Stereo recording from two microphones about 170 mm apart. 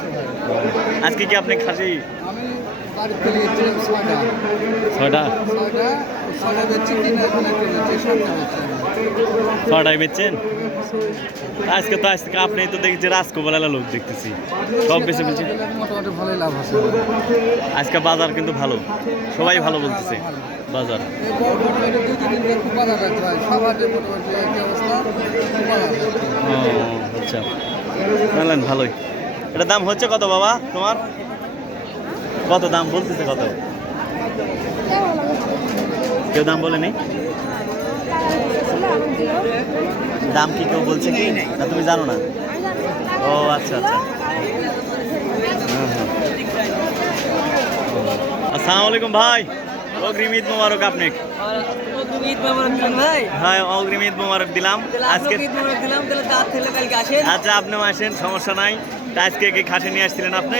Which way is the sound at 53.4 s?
15° left (ahead or behind).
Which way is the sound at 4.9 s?
35° left (ahead or behind).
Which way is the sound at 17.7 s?
20° left (ahead or behind).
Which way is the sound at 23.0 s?
50° left (ahead or behind).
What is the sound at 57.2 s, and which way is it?
Speech, 10° left (ahead or behind).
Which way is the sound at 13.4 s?
35° left (ahead or behind).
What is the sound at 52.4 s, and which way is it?
Speech, 40° left (ahead or behind).